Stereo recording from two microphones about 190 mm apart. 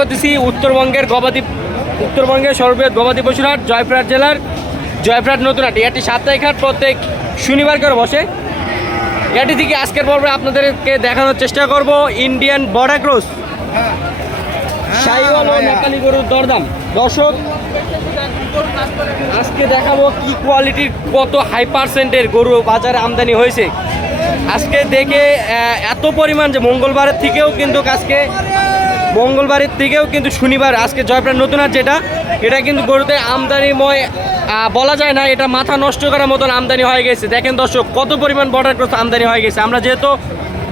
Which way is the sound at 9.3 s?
Centre (ahead or behind).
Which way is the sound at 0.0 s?
Centre (ahead or behind).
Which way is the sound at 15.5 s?
45° left (ahead or behind).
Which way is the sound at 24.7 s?
Centre (ahead or behind).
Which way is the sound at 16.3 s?
30° left (ahead or behind).